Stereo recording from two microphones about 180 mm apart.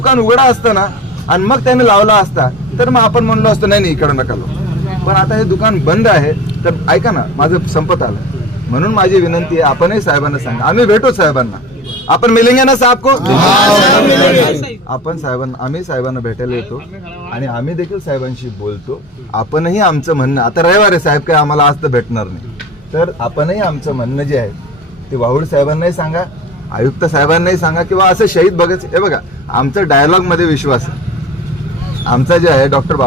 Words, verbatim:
दुकान उघडा असतं ना आणि मग त्याने लावला असता तर मग आपण म्हणलो असतो नाही नाही इकडं नका लावू. पण आता हे दुकान बंद आहे तर ऐका ना, माझं संपत आलं. म्हणून माझी विनंती आहे, आपणही साहेबांना सांगा, आम्ही भेटू साहेबांना. आपण मिलेंगे ना साहेब को? आपण साहेबांना, आम्ही साहेबांना भेटायला येतो आणि आम्ही देखील साहेबांशी बोलतो. आपणही आमचं म्हणणं, आता रविवार आहे साहेब काय आम्हाला आज तर भेटणार नाही, तर आपणही आमचं म्हणणं जे आहे ते वाहुड साहेबांनाही सांगा, आयुक्त साहेबांनाही सांगा किंवा असं शहीद भगत. हे बघा, आमचा डायलॉग मध्ये विश्वास आहे. आमचा जे आहे डॉक्टर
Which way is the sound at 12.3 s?
50° left (ahead or behind).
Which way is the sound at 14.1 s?
40° left (ahead or behind).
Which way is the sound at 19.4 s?
40° left (ahead or behind).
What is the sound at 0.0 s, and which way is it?
A man's voice, 45° left (ahead or behind).